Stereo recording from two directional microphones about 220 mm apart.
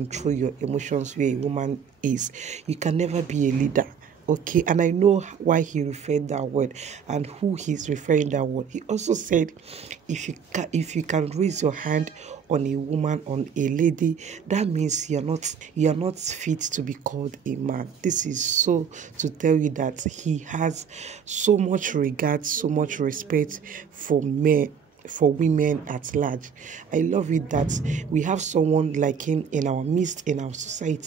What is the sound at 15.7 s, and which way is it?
Speech, 30° right (ahead or behind).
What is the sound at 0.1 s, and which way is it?
Speech, 30° right (ahead or behind).